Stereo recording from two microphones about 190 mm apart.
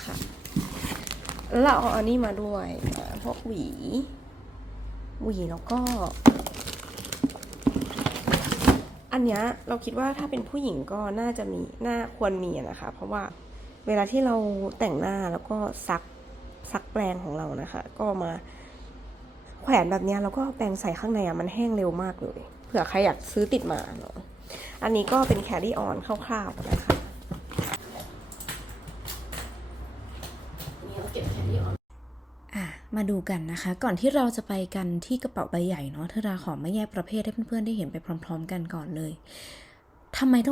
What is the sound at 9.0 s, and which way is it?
A woman's voice, 10° right (ahead or behind).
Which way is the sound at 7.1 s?
15° right (ahead or behind).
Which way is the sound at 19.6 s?
15° right (ahead or behind).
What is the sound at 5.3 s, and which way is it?
A woman's voice, 5° right (ahead or behind).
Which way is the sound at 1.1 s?
30° right (ahead or behind).